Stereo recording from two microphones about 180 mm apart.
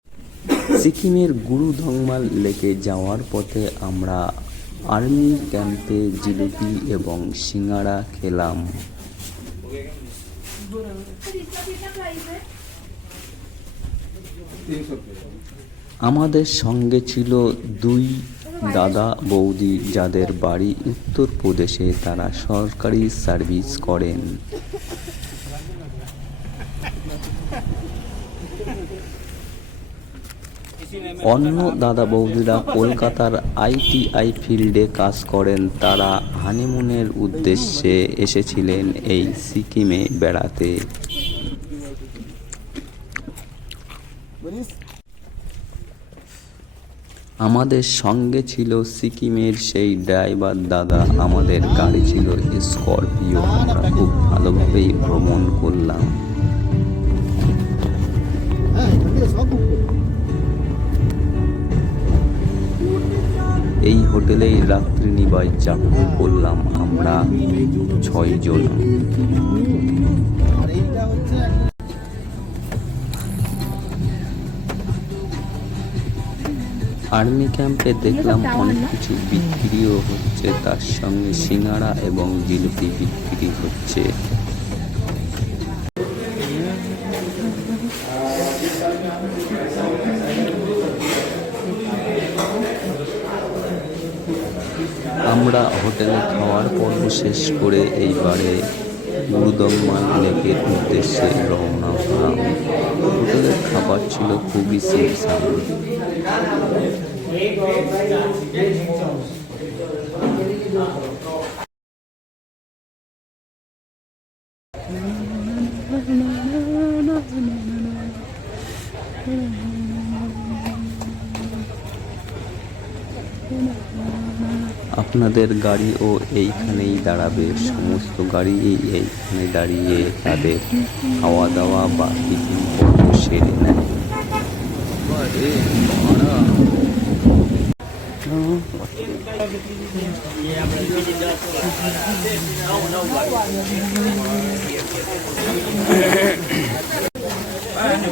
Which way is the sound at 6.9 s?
25° left (ahead or behind).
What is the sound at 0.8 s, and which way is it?
Speech, 30° left (ahead or behind).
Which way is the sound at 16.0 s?
35° left (ahead or behind).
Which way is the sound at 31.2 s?
40° left (ahead or behind).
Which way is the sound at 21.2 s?
35° left (ahead or behind).